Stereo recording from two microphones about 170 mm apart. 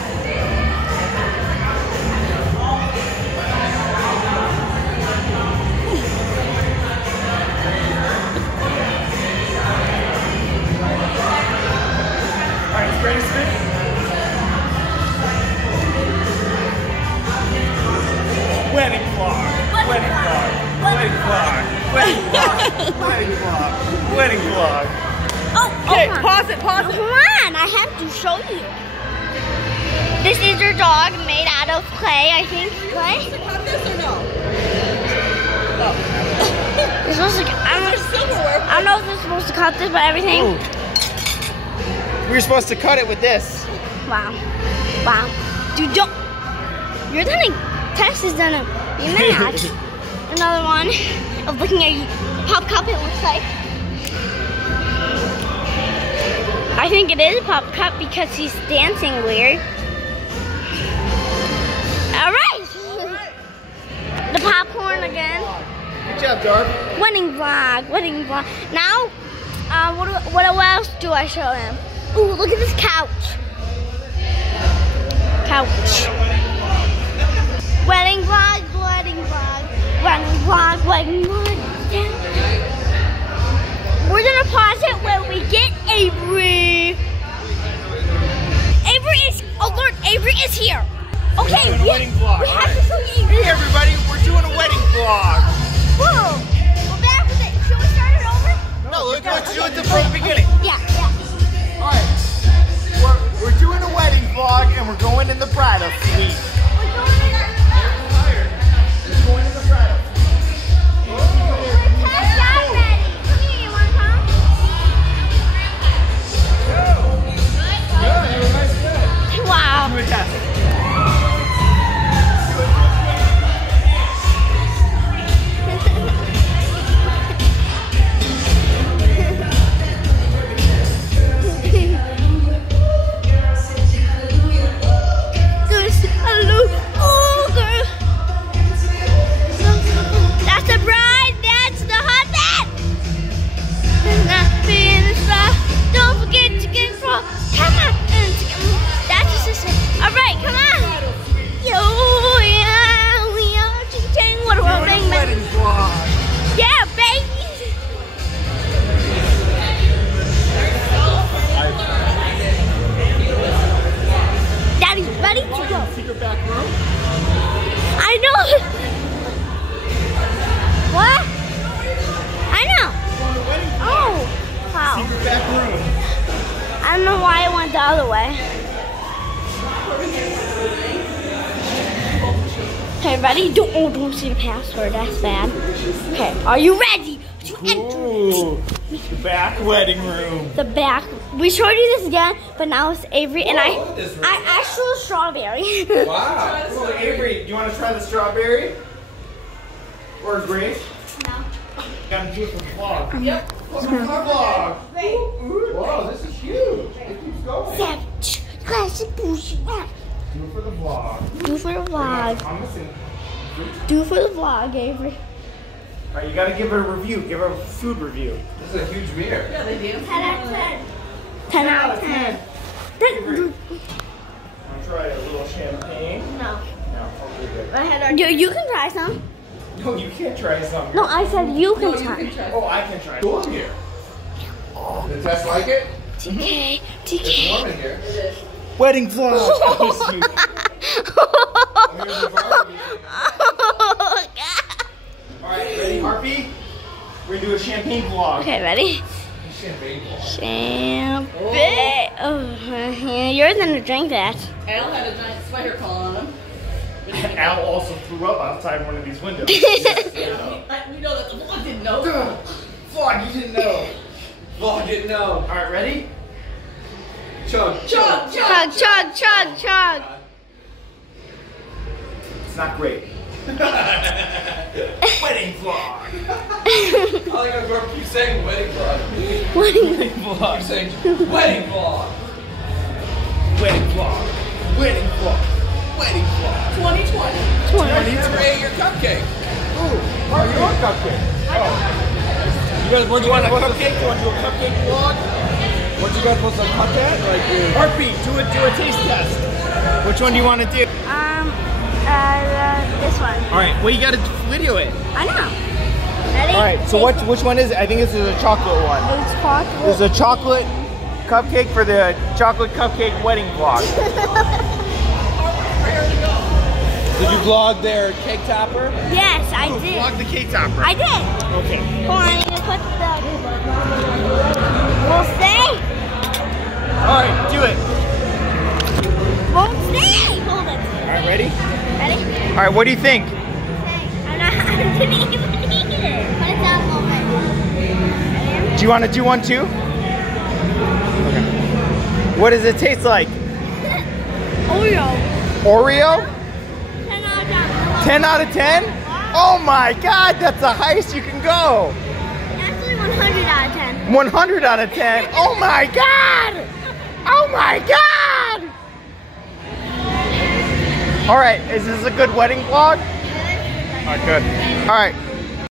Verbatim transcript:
Wedding vlog, wedding vlog, wedding vlog, wedding vlog, wedding vlog, wedding vlog. Oh, okay, oh, pause it, pause it. Come on, I have to show you. This is your dog made out of clay, I think. Clay? Are you supposed to cut this or no? Oh. You're supposed to, I don't, silverware. I don't know if you're supposed to cut this, but everything. Ooh. We were supposed to cut it with this. Wow. Wow. Dude, don't. You're done. Tess is gonna be mad. Another one of looking at Pop Cup, it looks like. I think it is Pop Cup because he's dancing weird. Alright! The popcorn again. Good job, Darby. Wedding vlog, wedding vlog. Now, uh, what, what else do I show him? Ooh, look at this couch. Couch. Wedding vlog, wedding vlog, wedding vlog, wedding vlog. We're gonna pause it when we get Avery. Avery is, oh Lord, Avery is here. Okay, we, we, we have to show you Avery. Hey everybody, we're doing a wedding vlog. Whoa, we're back with it. Should we start it over? No, let's, let's do it from the beginning. Yeah, yeah. All right, we're, we're doing a wedding vlog and we're going in the bridal suite. I don't know why it went the other way. Okay, ready? Don't, oh, don't see the password. That's bad. Okay, are you ready to enter? The back wedding room. The back. We showed you this again, but now it's Avery and Whoa, I. I actual strawberry. Wow. Well, Avery, do you want to try the strawberry? Or Grace? No. Gotta do it for vlog. Um, yep. What's my vlog? Great. Whoa, this is huge. It keeps going. Do it for the vlog. Do it for the vlog. I'm missing. Do it for the vlog, Avery. Alright, you gotta give her a review. Give her a food review. This is a huge mirror. Yeah, they do. ten out of ten. ten out of ten. I'm gonna try a little champagne. No. No, okay, you, you can try some. No, you can't try some. No, I said you can, no, try. You can try. Oh, I can try. Cool in here. Does Tess like it? T K, T K. It's warm in here. It is. Wedding vlog. Oh, alright, ready, Harpy? We're gonna do a champagne vlog. Okay, ready? Champagne vlog. Champagne. Oh, oh you're gonna drink that. Al had a giant sweater call on him. Al also threw up outside one of these windows. Yes, yeah. We know that the vlog didn't know. Vlog, you didn't know. Vlog didn't know. Alright, ready? Chug, chug, chug, chug, chug, chug, chug. It's not great. Wedding vlog. I like how Gorp keeps saying wedding vlog. Wedding vlog. Keep saying wedding vlog. Wedding vlog. Wedding vlog. Wedding vlog. twenty twenty. twenty twenty. Your cupcake. Ooh, oh, your cupcake. Oh. You guys, what do you want a cupcake? You want to do a cupcake vlog? What you guys supposed to cut that? Like, Heartbeat, do it, do a taste test. Which one do you want to do? Um, uh, uh this one. All right, well you got to video it. I know. Ready? All right, so what? Which one is it? I think this is a chocolate one. It's chocolate. This is a chocolate cupcake for the chocolate cupcake wedding vlog. Did you vlog their cake topper? Yes, I Ooh, did. Vlog the cake topper. I did. Okay. Hold on, I need to put the. We'll stay. All right, do it. Won't stay. Hold it. All right, ready? Ready? All right, what do you think? I'm not. I didn't even eat it. Put it down a moment. Do you want to do one too? Okay. What does it taste like? Oreo. Oreo? ten out of ten? Oh my God, that's the highest you can go. Actually one hundred out of ten. one hundred out of ten? Oh my God! Oh my God! All right, is this a good wedding vlog? All right, good. All right.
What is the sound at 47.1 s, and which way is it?
A woman's voice, 10° right (ahead or behind).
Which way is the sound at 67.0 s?
20° right (ahead or behind).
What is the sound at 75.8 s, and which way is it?
Speech, 40° right (ahead or behind).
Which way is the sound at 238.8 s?
55° right (ahead or behind).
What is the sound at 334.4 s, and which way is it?
Speech, 10° left (ahead or behind).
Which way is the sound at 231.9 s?
20° left (ahead or behind).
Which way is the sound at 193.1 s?
Centre (ahead or behind).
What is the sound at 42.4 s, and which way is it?
Speech, 45° left (ahead or behind).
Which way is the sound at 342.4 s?
15° left (ahead or behind).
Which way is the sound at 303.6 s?
30° right (ahead or behind).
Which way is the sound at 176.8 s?
15° left (ahead or behind).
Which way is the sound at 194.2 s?
20° right (ahead or behind).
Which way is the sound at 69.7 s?
10° right (ahead or behind).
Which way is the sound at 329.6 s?
5° right (ahead or behind).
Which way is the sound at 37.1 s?
15° right (ahead or behind).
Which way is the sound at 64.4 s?
Centre (ahead or behind).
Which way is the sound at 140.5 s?
5° left (ahead or behind).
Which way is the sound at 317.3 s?
40° left (ahead or behind).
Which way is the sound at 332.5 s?
Centre (ahead or behind).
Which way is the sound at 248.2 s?
5° left (ahead or behind).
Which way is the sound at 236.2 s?
10° left (ahead or behind).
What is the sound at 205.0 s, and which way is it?
A child's voice, 25° right (ahead or behind).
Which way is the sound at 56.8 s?
5° right (ahead or behind).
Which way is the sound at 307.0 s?
15° right (ahead or behind).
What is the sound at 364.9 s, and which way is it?
Speech, centre (ahead or behind).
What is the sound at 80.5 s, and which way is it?
Speech, 20° right (ahead or behind).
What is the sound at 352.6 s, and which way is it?
Speech, 20° left (ahead or behind).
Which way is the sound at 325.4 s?
10° left (ahead or behind).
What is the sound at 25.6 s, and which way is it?
A woman's voice, centre (ahead or behind).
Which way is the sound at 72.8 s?
15° right (ahead or behind).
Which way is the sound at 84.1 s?
10° right (ahead or behind).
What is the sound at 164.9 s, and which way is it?
Music, 25° right (ahead or behind).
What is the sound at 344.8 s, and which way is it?
Speech, centre (ahead or behind).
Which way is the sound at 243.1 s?
Centre (ahead or behind).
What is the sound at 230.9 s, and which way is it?
A woman's voice, 20° left (ahead or behind).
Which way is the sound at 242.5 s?
15° left (ahead or behind).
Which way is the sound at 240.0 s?
20° right (ahead or behind).